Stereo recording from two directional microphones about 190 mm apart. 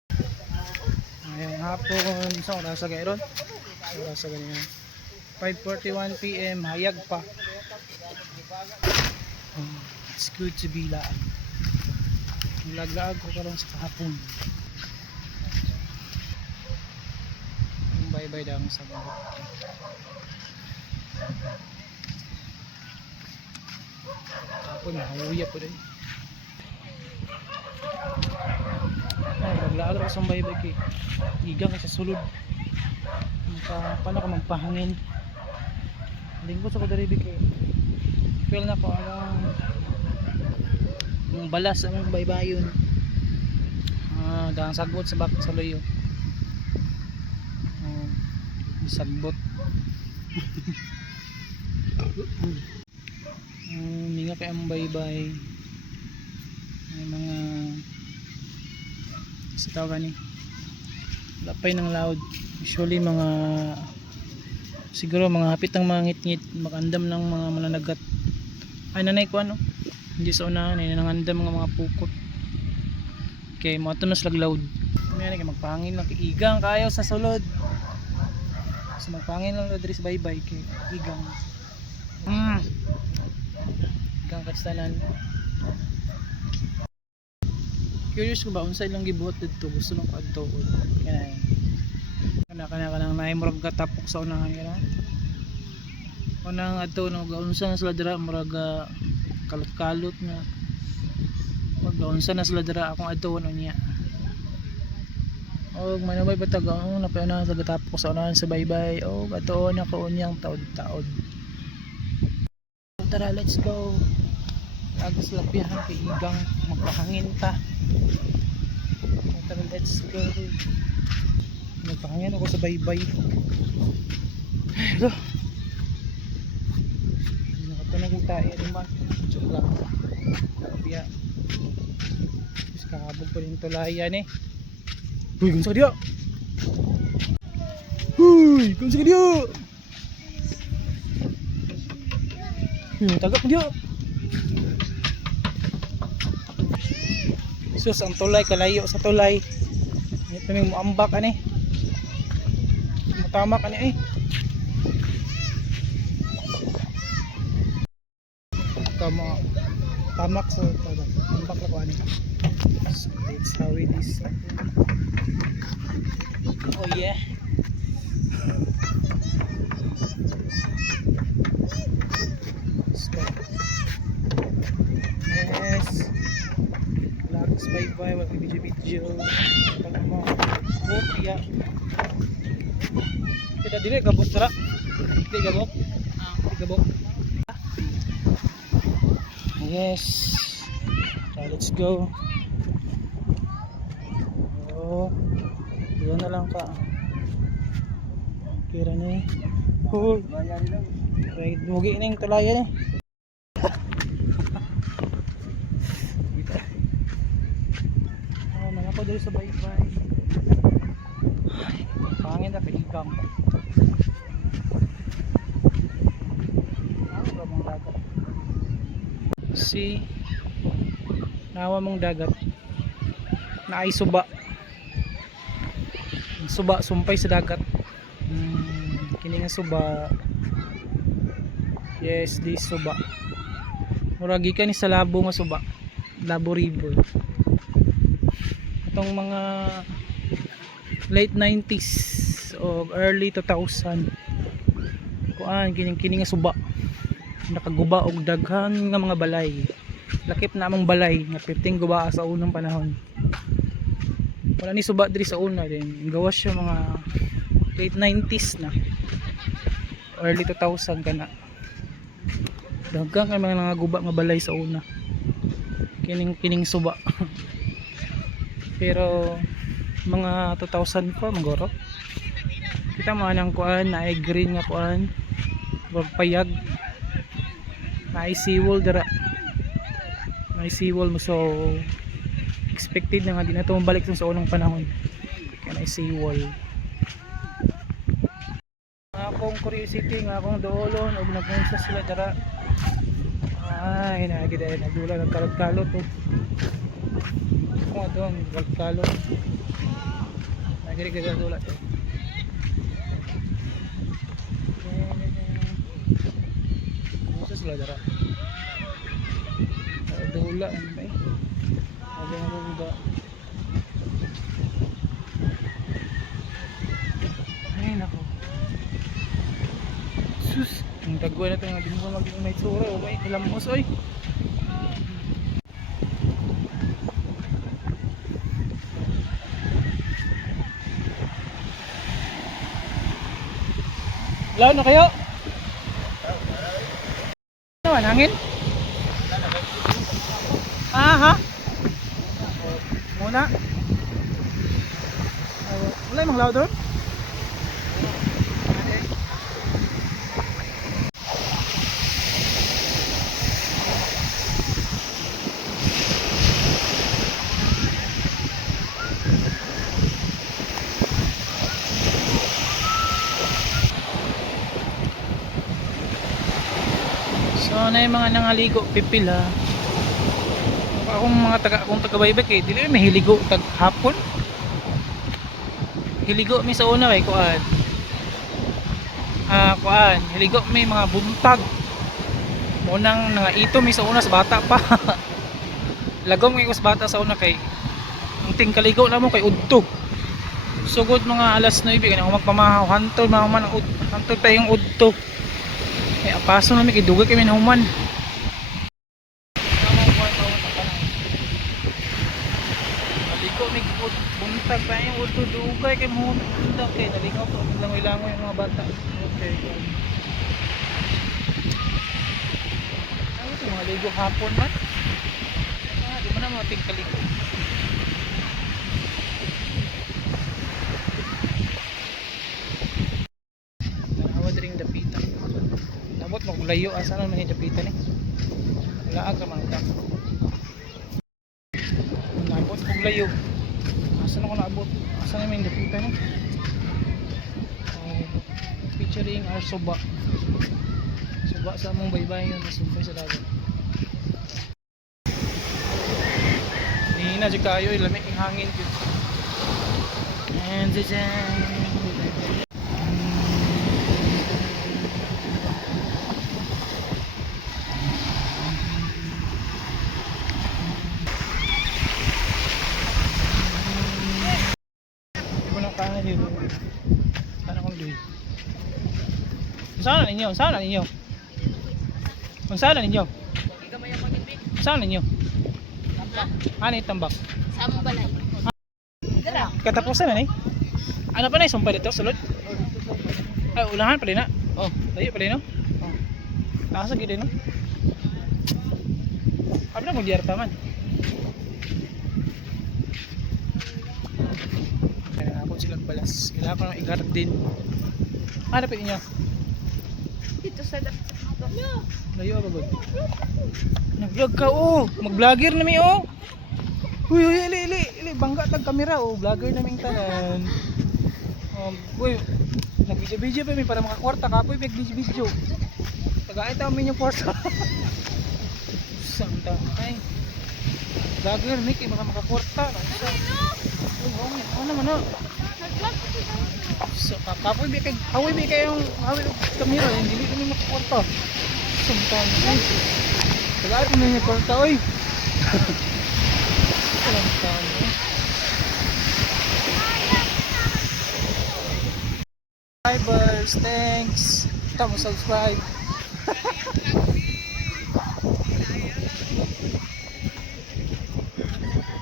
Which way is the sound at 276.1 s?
5° right (ahead or behind).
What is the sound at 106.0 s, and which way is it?
Speech, 15° right (ahead or behind).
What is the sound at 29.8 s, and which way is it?
Speech, 10° right (ahead or behind).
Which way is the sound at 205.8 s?
10° right (ahead or behind).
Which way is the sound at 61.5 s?
25° right (ahead or behind).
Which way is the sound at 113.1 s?
Centre (ahead or behind).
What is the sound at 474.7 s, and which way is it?
Speech, 5° right (ahead or behind).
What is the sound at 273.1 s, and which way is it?
Speech, 10° right (ahead or behind).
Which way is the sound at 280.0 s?
35° right (ahead or behind).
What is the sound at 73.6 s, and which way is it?
Speech, 5° right (ahead or behind).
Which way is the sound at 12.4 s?
Centre (ahead or behind).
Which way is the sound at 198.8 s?
20° right (ahead or behind).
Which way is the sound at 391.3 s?
20° right (ahead or behind).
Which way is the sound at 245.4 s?
15° right (ahead or behind).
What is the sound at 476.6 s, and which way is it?
Speech, 5° right (ahead or behind).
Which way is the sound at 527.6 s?
Centre (ahead or behind).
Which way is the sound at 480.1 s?
15° right (ahead or behind).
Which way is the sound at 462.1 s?
Centre (ahead or behind).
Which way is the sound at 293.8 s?
10° right (ahead or behind).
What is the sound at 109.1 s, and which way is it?
Speech, 5° left (ahead or behind).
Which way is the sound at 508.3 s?
10° left (ahead or behind).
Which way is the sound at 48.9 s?
10° left (ahead or behind).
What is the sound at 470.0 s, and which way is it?
Speech, 5° right (ahead or behind).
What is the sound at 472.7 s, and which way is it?
Speech, 5° right (ahead or behind).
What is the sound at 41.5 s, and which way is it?
Speech, 5° right (ahead or behind).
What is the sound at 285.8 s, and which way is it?
Speech, 15° right (ahead or behind).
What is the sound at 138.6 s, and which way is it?
Speech, 10° right (ahead or behind).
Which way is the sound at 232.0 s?
15° right (ahead or behind).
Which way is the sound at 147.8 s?
15° right (ahead or behind).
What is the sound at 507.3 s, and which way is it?
Speech, 5° right (ahead or behind).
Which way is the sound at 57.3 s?
10° right (ahead or behind).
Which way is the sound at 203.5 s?
15° right (ahead or behind).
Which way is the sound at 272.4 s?
70° right (ahead or behind).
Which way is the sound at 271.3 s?
5° right (ahead or behind).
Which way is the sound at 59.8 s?
15° right (ahead or behind).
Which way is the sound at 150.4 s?
15° right (ahead or behind).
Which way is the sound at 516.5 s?
5° left (ahead or behind).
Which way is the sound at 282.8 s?
15° right (ahead or behind).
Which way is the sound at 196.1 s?
20° right (ahead or behind).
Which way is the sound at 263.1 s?
15° right (ahead or behind).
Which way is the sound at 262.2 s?
10° right (ahead or behind).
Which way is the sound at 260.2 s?
15° right (ahead or behind).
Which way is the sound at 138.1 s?
15° right (ahead or behind).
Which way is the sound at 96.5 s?
Centre (ahead or behind).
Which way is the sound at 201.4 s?
35° right (ahead or behind).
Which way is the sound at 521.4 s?
10° left (ahead or behind).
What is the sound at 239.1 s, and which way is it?
Speech, 30° right (ahead or behind).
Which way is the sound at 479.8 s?
5° right (ahead or behind).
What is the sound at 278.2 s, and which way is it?
Speech, 10° right (ahead or behind).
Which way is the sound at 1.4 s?
5° right (ahead or behind).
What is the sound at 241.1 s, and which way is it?
Speech, 20° right (ahead or behind).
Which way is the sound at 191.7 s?
20° right (ahead or behind).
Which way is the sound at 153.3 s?
10° right (ahead or behind).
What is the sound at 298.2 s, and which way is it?
Speech, 10° right (ahead or behind).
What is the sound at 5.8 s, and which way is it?
Speech, 15° right (ahead or behind).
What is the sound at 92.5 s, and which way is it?
Speech, 5° right (ahead or behind).